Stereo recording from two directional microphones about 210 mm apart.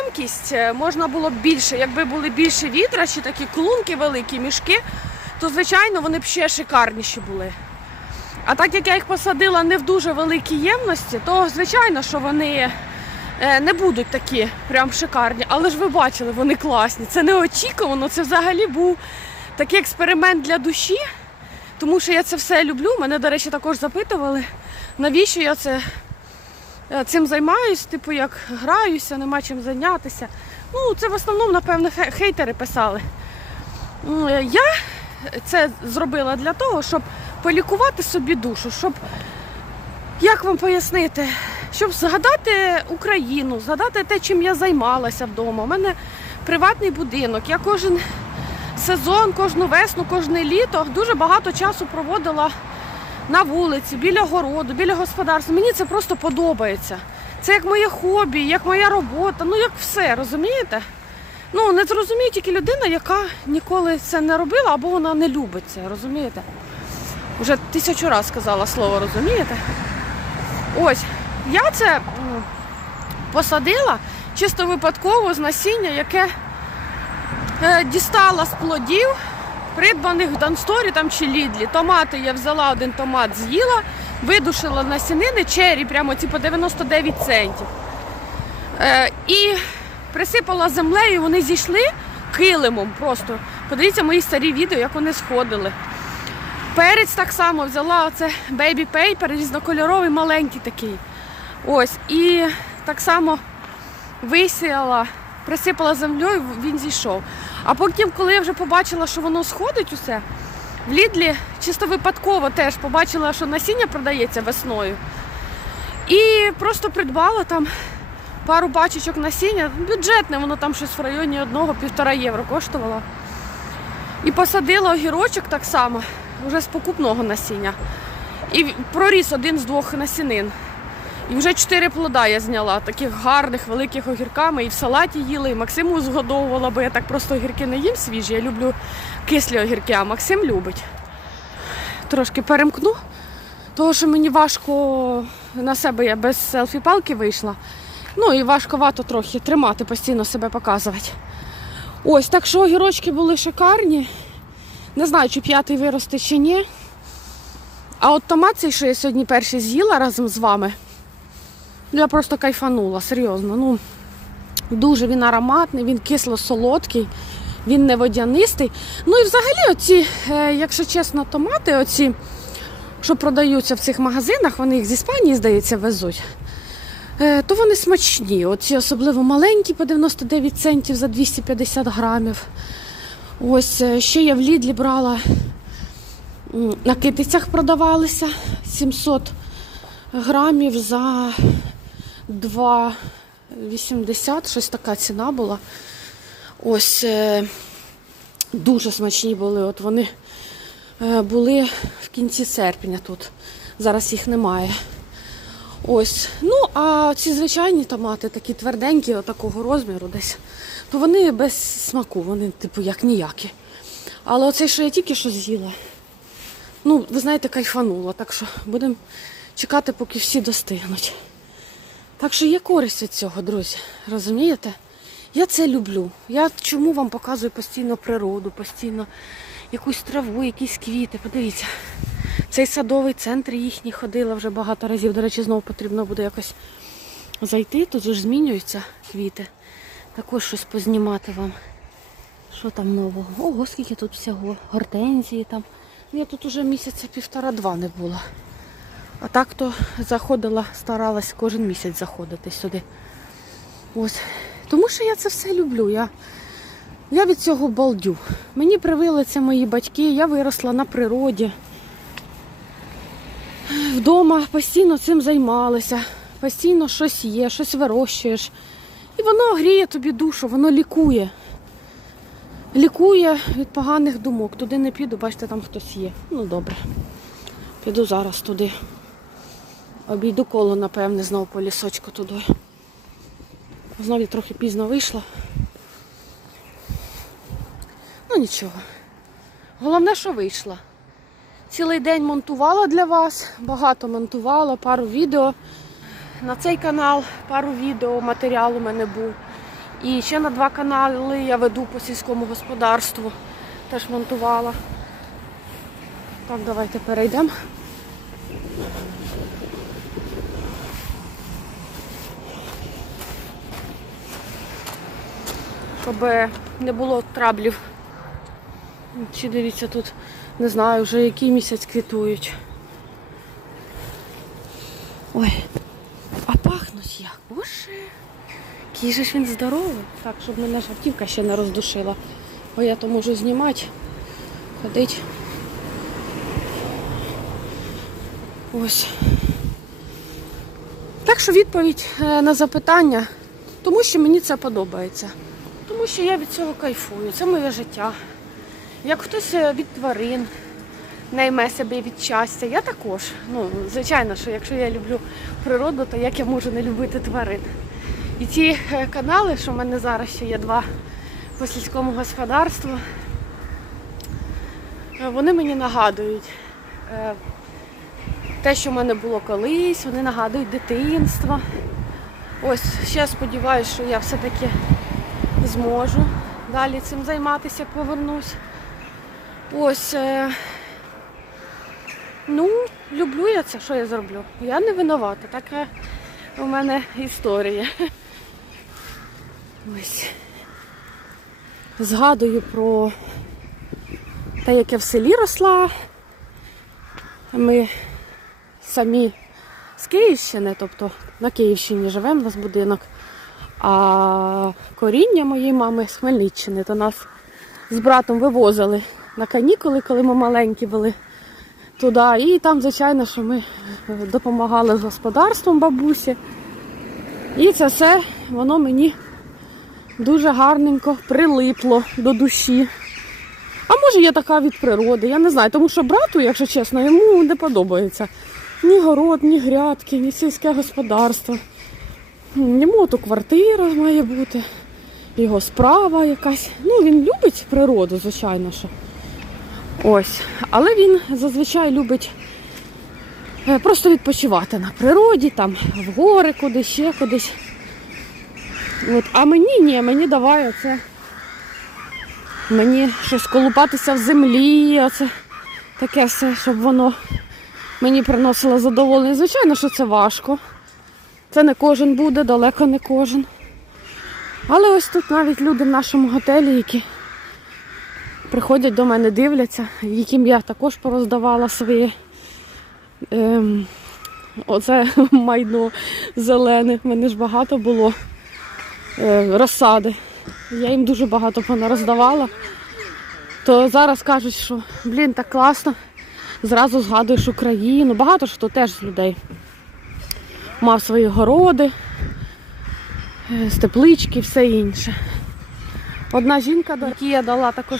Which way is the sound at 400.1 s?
10° right (ahead or behind).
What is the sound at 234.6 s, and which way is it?
Speech, 25° right (ahead or behind).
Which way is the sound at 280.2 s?
30° right (ahead or behind).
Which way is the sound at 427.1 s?
15° right (ahead or behind).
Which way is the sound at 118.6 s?
Centre (ahead or behind).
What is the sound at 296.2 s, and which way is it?
Speech, centre (ahead or behind).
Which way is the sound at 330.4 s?
35° right (ahead or behind).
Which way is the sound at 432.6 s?
15° right (ahead or behind).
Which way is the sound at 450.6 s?
45° right (ahead or behind).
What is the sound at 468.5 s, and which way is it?
Speech, 25° right (ahead or behind).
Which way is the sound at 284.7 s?
25° right (ahead or behind).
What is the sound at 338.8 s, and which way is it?
Speech, 30° right (ahead or behind).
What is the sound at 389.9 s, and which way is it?
Speech, 40° right (ahead or behind).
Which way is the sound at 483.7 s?
30° right (ahead or behind).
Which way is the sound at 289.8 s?
5° right (ahead or behind).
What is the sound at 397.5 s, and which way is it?
Speech, 30° right (ahead or behind).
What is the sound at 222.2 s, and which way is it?
Speech, 30° right (ahead or behind).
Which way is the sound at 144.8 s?
30° right (ahead or behind).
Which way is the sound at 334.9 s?
45° right (ahead or behind).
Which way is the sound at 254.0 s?
20° right (ahead or behind).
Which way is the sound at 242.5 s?
40° right (ahead or behind).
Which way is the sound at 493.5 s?
20° right (ahead or behind).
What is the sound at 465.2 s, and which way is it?
Speech, 10° right (ahead or behind).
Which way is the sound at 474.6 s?
25° right (ahead or behind).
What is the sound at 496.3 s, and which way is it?
Speech, 15° right (ahead or behind).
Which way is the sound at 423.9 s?
20° right (ahead or behind).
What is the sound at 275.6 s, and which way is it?
Speech, 30° right (ahead or behind).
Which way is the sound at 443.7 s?
25° right (ahead or behind).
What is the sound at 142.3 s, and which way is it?
Speech, 10° right (ahead or behind).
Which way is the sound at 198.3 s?
30° right (ahead or behind).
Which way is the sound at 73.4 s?
5° right (ahead or behind).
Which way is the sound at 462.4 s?
25° right (ahead or behind).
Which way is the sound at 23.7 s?
10° right (ahead or behind).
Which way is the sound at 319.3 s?
5° right (ahead or behind).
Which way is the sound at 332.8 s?
40° right (ahead or behind).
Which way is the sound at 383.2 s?
5° right (ahead or behind).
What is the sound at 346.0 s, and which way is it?
A woman's voice, 5° right (ahead or behind).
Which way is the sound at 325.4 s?
35° right (ahead or behind).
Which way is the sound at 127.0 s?
5° right (ahead or behind).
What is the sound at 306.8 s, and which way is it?
Speech, 20° right (ahead or behind).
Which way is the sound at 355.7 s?
Centre (ahead or behind).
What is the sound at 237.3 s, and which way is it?
Speech, 35° right (ahead or behind).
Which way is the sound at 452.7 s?
35° right (ahead or behind).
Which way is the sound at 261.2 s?
30° right (ahead or behind).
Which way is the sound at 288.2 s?
15° right (ahead or behind).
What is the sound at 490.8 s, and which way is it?
Speech, 25° right (ahead or behind).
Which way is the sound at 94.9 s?
5° right (ahead or behind).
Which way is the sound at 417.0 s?
45° right (ahead or behind).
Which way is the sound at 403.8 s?
30° right (ahead or behind).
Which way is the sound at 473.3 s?
25° right (ahead or behind).